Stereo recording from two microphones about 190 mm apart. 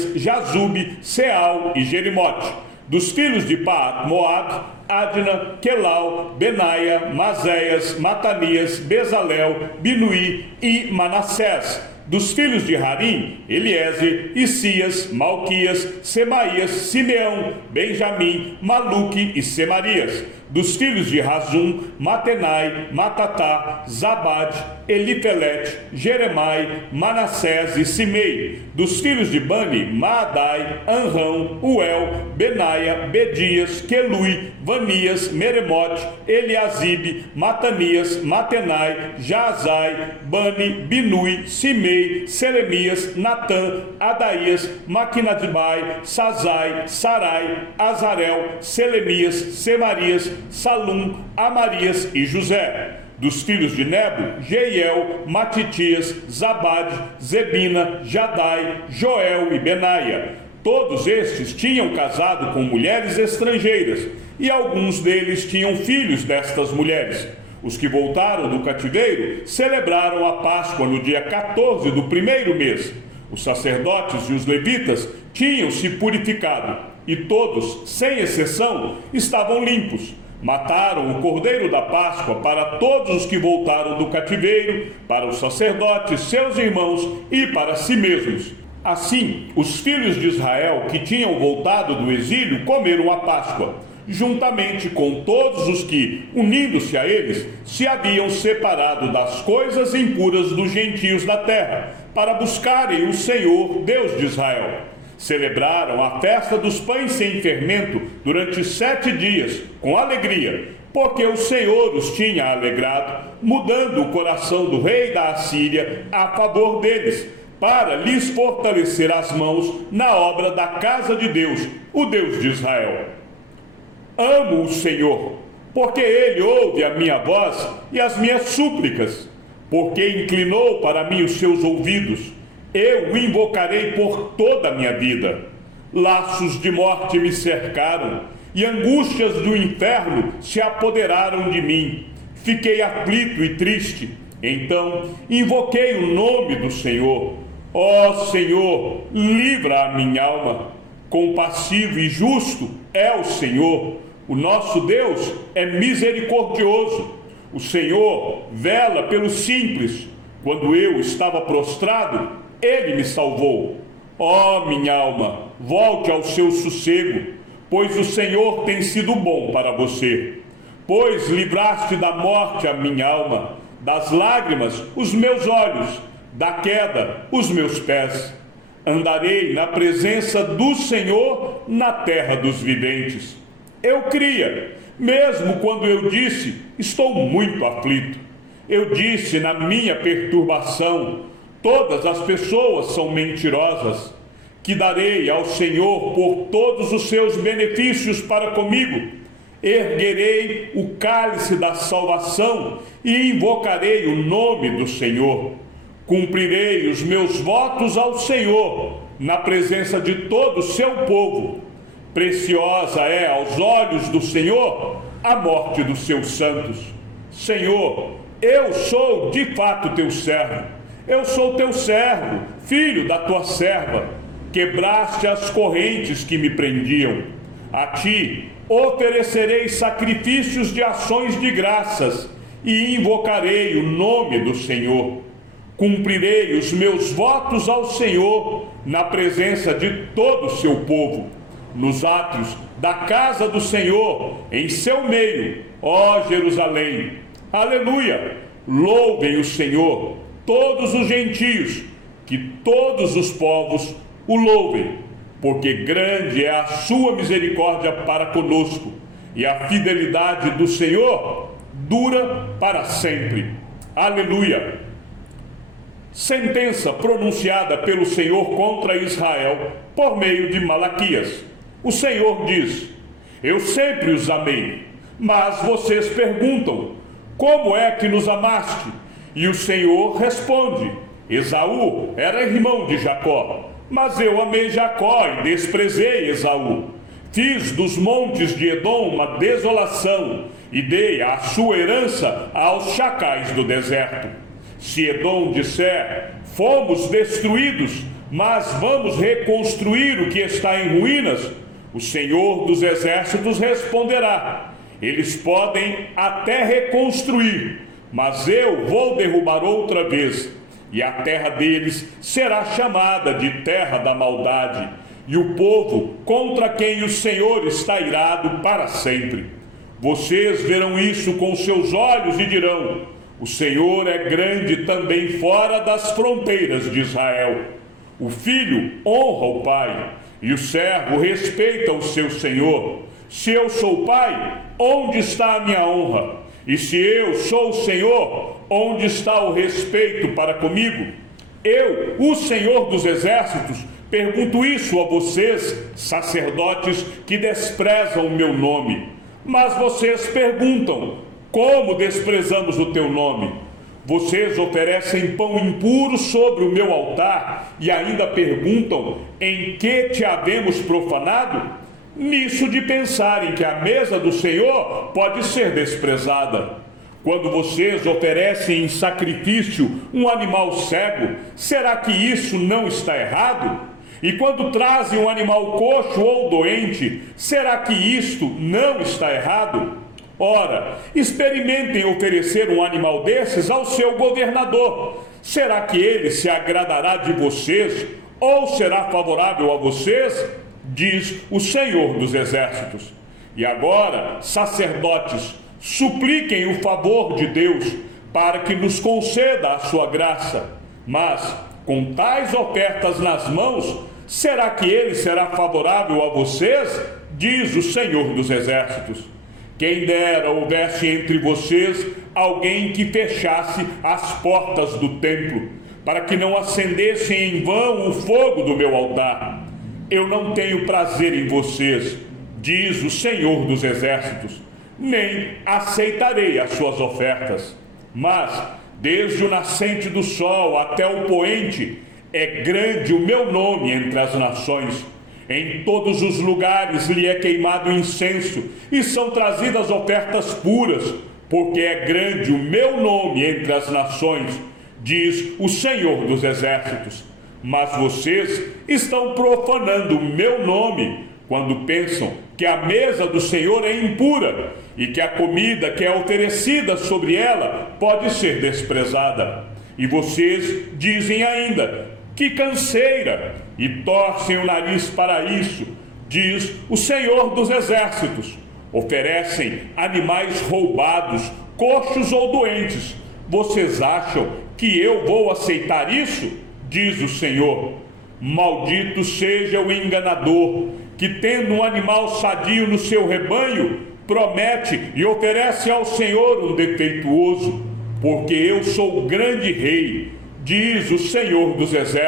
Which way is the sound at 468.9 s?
50° right (ahead or behind).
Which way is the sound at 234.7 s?
50° right (ahead or behind).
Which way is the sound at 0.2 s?
50° right (ahead or behind).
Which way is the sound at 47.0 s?
55° right (ahead or behind).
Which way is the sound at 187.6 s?
50° right (ahead or behind).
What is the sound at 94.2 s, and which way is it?
A man's voice, 55° right (ahead or behind).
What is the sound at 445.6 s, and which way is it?
A man's voice, 50° right (ahead or behind).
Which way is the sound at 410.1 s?
50° right (ahead or behind).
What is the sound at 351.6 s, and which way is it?
A man's voice, 50° right (ahead or behind).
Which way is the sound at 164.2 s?
50° right (ahead or behind).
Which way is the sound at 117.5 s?
50° right (ahead or behind).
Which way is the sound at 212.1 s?
50° right (ahead or behind).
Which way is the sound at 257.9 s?
50° right (ahead or behind).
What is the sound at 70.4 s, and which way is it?
A man's voice, 55° right (ahead or behind).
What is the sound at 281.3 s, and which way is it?
A man's voice, 55° right (ahead or behind).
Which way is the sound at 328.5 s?
50° right (ahead or behind).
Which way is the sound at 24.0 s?
55° right (ahead or behind).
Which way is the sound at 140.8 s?
50° right (ahead or behind).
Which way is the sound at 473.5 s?
50° right (ahead or behind).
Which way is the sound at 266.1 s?
50° right (ahead or behind).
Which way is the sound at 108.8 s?
50° right (ahead or behind).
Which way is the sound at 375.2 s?
50° right (ahead or behind).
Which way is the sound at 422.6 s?
50° right (ahead or behind).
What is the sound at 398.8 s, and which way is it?
A man's voice, 50° right (ahead or behind).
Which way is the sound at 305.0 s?
50° right (ahead or behind).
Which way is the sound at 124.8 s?
50° right (ahead or behind).